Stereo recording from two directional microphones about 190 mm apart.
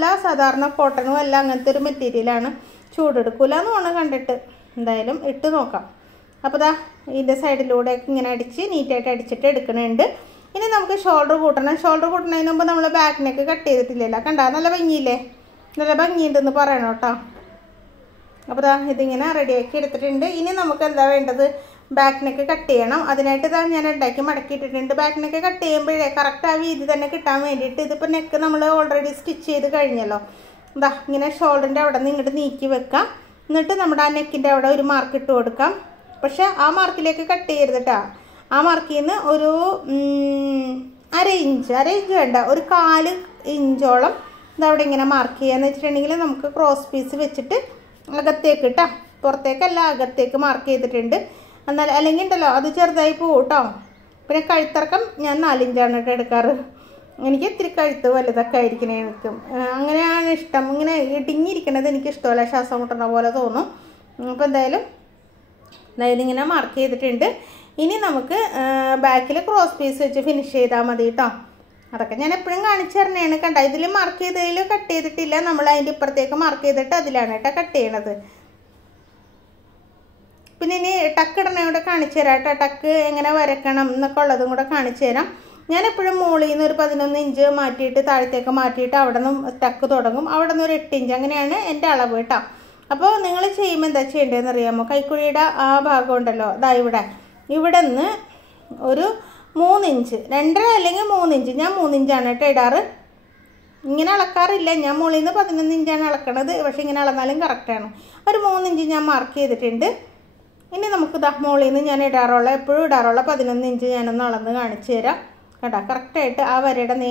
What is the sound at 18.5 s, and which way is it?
A woman's voice, 15° right (ahead or behind).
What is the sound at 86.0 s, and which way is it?
A child's voice, 15° right (ahead or behind).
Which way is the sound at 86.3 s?
Centre (ahead or behind).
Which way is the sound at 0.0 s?
15° right (ahead or behind).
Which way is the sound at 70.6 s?
15° right (ahead or behind).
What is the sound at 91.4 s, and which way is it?
A child's voice, 10° right (ahead or behind).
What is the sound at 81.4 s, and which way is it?
A child's voice, 5° right (ahead or behind).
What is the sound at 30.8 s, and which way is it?
A woman's voice, 5° right (ahead or behind).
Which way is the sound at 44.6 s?
15° right (ahead or behind).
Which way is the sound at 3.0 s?
10° right (ahead or behind).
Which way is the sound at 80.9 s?
15° right (ahead or behind).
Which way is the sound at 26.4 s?
15° right (ahead or behind).